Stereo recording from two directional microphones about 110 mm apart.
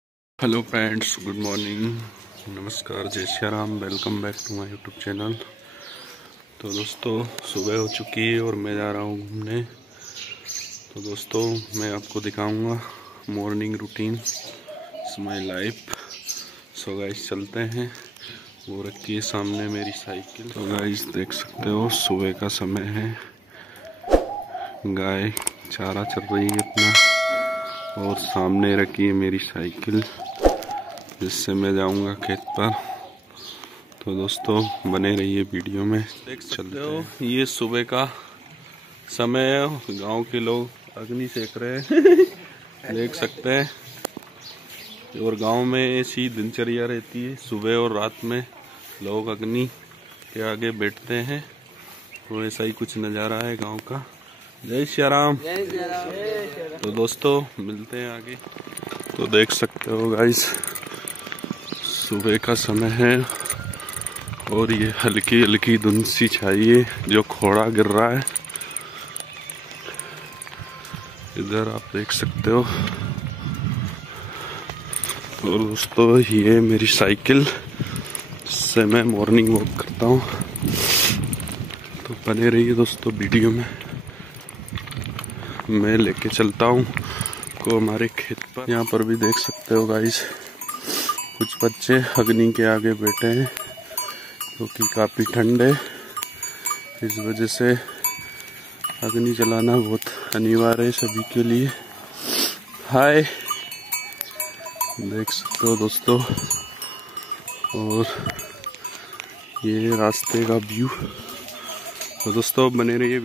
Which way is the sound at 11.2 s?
10° left (ahead or behind).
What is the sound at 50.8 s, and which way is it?
Speech, 10° right (ahead or behind).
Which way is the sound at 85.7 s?
25° left (ahead or behind).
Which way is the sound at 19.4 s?
Centre (ahead or behind).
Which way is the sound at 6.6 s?
5° left (ahead or behind).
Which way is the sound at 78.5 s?
20° left (ahead or behind).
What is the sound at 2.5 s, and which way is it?
Speech, 20° left (ahead or behind).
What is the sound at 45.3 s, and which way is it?
Speech, 25° right (ahead or behind).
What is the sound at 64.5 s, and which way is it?
Speech, 15° left (ahead or behind).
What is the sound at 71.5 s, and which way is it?
Cowbell, centre (ahead or behind).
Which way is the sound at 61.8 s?
30° left (ahead or behind).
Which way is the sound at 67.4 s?
Centre (ahead or behind).